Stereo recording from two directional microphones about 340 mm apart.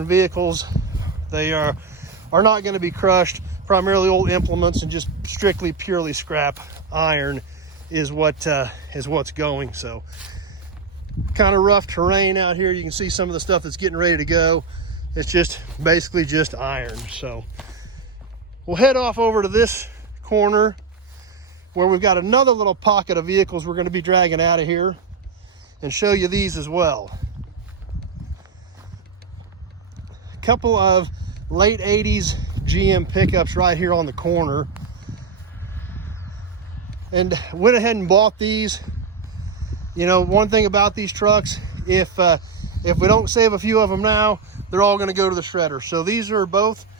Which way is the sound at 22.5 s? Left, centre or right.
Right.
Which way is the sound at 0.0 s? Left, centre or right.
Centre.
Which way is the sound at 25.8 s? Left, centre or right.
Centre.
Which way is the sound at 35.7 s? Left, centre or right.
Centre.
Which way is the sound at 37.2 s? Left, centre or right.
Centre.